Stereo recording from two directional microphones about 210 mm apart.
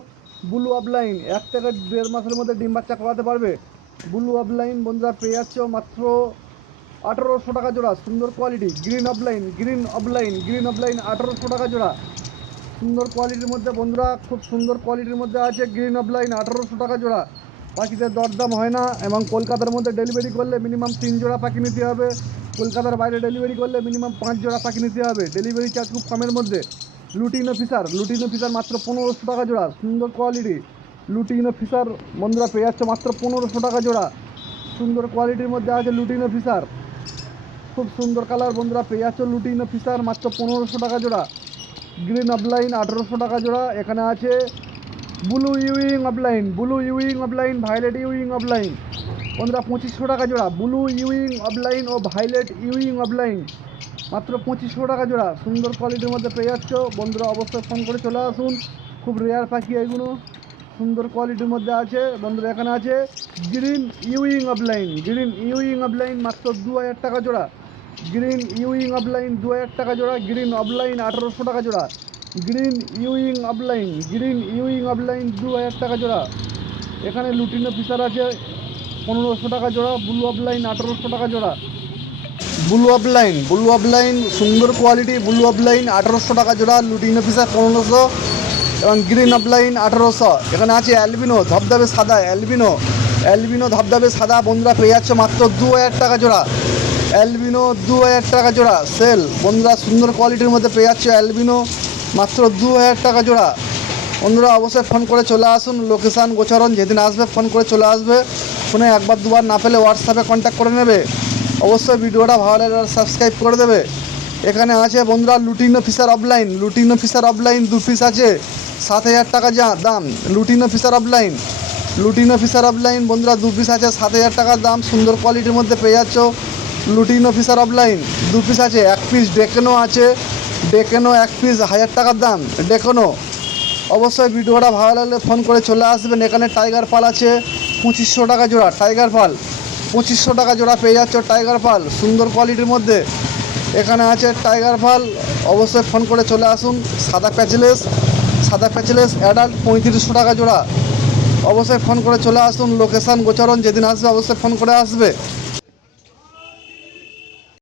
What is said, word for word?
Blue offline এক থেকে দেড় মাসের মধ্যে ডিম বাচ্চা করাতে পারবে। ব্লু অফলাইন বন্ধুরা পেয়ে যাচ্ছ মাত্র আঠেরোশো টাকা জোড়া, সুন্দর quality. Green offline green offline green offline আঠেরোশো টাকা জোড়া, সুন্দর কোয়ালিটির মধ্যে বন্ধুরা, খুব সুন্দর কোয়ালিটির মধ্যে আছে গ্রিন অফলাইন আঠেরোশো টাকা জোড়া। পাখিতে দরদাম হয় না এবং কলকাতার মধ্যে ডেলিভারি করলে মিনিমাম তিন জোড়া পাখি নিতে হবে। কলকাতার বাইরে ডেলিভারি করলে মিনিমাম পাঁচ জোড়া পাখি নিতে হবে। ডেলিভারি চার্জ খুব কমের মধ্যে। লুটিনো ফিশার লুটিনো ফিশার মাত্র পনেরোশো টাকা জোড়া, সুন্দর কোয়ালিটি। লুটিনো ফিশার বন্ধুরা পেয়ে যাচ্ছে মাত্র পনেরোশো টাকা জোড়া, সুন্দর কোয়ালিটির মধ্যে আছে লুটিনো ফিশার, খুব সুন্দর কালার বন্ধুরা পেয়ে যাচ্ছে লুটিনো ফিশার মাত্র পনেরোশো টাকা জোড়া। গ্রিন অফলাইন আঠেরোশো টাকা জোড়া। এখানে আছে blue Ewing offline blue Ewing offline violet Ewing offline বন্ধুরা পঁচিশশো টাকা জোড়া। ব্লু ইউইং অফলাইন ও ভায়োলেট ইউইং অফলাইন মাত্র পঁচিশশো টাকা জোড়া, সুন্দর কোয়ালিটির মধ্যে পেয়ে যাচ্ছ বন্ধুরা। অবশ্যই ফোন করে চলে আসুন, খুব রেয়ার পাখি এগুলো, সুন্দর কোয়ালিটির মধ্যে আছে বন্ধুরা। এখানে আছে green Ewing offline green Ewing offline মাত্র দু হাজার টাকা জোড়া। গ্রিন ইউইং অফলাইন দু হাজার টাকা জোড়া। গ্রিন অফলাইন আঠেরোশো টাকা জোড়া। Green Ewing offline green Ewing offline দু হাজার টাকা জোড়া। এখানে লুটিনো ফিশার আছে পনেরোশো টাকা জোড়া। ব্লু অফলাইন আঠেরোশো টাকা জোড়া। ব্লু অফলাইন ব্লু অফলাইন সুন্দর কোয়ালিটি ব্লু অফলাইন আঠেরোশো টাকা জোড়া। লুটিনো ফিশার পনেরোশো এবং গ্রিন অফলাইন আঠেরোশো। এখানে আছে অ্যালবিনো ধবধবে সাদা অ্যালবিনো অ্যালবিনো ধবধবে সাদা বন্ধুরা পেয়ে যাচ্ছে মাত্র দু হাজার টাকা জোড়া। অ্যালবিনো দু হাজার টাকা জোড়া সেল বন্ধুরা, সুন্দর কোয়ালিটির মধ্যে পেয়ে যাচ্ছে অ্যালবিনো মাত্র দু হাজার টাকা জোড়া। বন্ধুরা অবশ্যই ফোন করে চলে আসুন। লোকেশান গোচরণ যেদিন আসবে ফোন করে চলে আসবে। ফোনে একবার দুবার না পেলে হোয়াটসঅ্যাপে কন্ট্যাক্ট করে নেবে। অবশ্যই ভিডিওটা ভালো লাগলে সাবস্ক্রাইব করে দেবে। এখানে আছে বন্ধুরা lutino fisher offline lutino fisher offline দু পিস আছে, সাত হাজার টাকা যা দাম। Lutino fisher offline lutino fisher offline বন্ধুরা দু পিস আছে, সাত হাজার টাকার দাম, সুন্দর কোয়ালিটির মধ্যে পেয়ে যাচ্ছ। লুটিনো ফিশার অফলাইন দু পিস আছে, এক পিস ডেকেনো আছে, ডেকেনো এক পিস হাজার টাকার দাম ডেকেনো। অবশ্যই ভিডিওটা ভালো লাগলে ফোন করে চলে আসবেন। এখানে টাইগার পাল আছে পঁচিশশো টাকা জোড়া। টাইগার পাল পঁচিশশো টাকা জোড়া পেয়ে যাচ্ছ টাইগার পাল, সুন্দর কোয়ালিটির মধ্যে। এখানে আছে টাইগার পাল, অবশ্যই ফোন করে চলে আসুন। সাদা প্যাচলেস সাদা প্যাচলেস অ্যাডাল্ট পঁয়ত্রিশশো টাকা জোড়া। অবশ্যই ফোন করে চলে আসুন। লোকেশান গোচরণ যেদিন আসবে অবশ্যই ফোন করে আসবে।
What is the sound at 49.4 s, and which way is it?
Speech, 15° right (ahead or behind).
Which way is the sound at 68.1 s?
Centre (ahead or behind).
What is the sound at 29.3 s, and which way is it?
A man's voice, centre (ahead or behind).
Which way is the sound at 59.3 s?
5° right (ahead or behind).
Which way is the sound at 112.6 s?
20° left (ahead or behind).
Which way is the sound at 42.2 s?
10° right (ahead or behind).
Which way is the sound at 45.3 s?
20° right (ahead or behind).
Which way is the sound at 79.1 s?
15° right (ahead or behind).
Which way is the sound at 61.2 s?
5° right (ahead or behind).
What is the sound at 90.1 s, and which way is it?
Speech, 20° left (ahead or behind).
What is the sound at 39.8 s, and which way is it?
Speech, 5° right (ahead or behind).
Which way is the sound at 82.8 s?
20° left (ahead or behind).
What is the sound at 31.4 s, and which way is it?
A man's voice, 5° left (ahead or behind).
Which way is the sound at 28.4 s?
15° right (ahead or behind).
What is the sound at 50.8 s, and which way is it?
Speech, 15° right (ahead or behind).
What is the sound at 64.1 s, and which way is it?
Speech, 15° right (ahead or behind).